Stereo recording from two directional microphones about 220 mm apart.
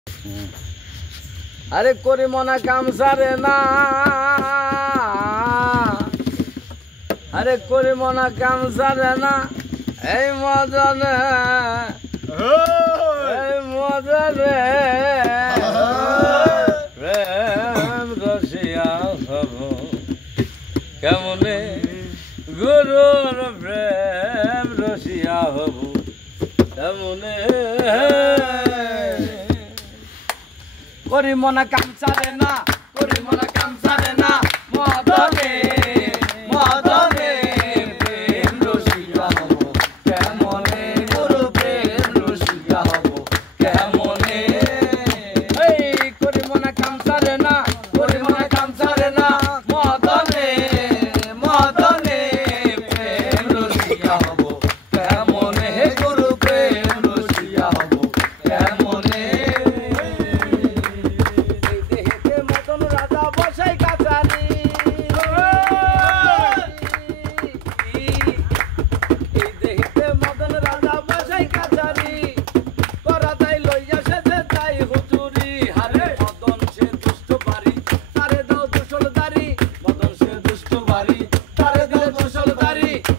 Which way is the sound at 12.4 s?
5° right (ahead or behind).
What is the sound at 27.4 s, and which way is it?
Carnatic music, 5° right (ahead or behind).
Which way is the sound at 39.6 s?
45° left (ahead or behind).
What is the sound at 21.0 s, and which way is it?
Speech, 5° right (ahead or behind).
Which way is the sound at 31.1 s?
5° right (ahead or behind).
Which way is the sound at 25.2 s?
5° right (ahead or behind).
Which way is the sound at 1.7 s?
Centre (ahead or behind).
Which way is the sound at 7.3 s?
5° right (ahead or behind).